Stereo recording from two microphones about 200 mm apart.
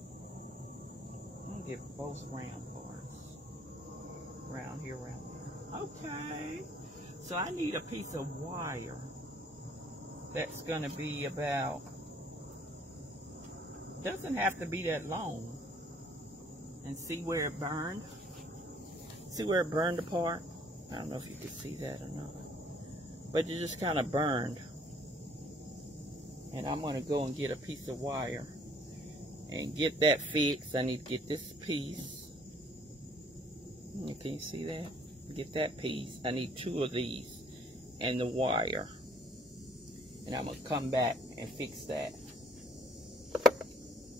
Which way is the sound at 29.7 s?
25° right (ahead or behind).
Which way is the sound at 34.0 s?
25° right (ahead or behind).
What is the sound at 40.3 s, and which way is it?
Speech, 20° right (ahead or behind).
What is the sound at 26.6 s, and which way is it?
Speech, 20° right (ahead or behind).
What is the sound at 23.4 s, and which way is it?
Speech, 30° right (ahead or behind).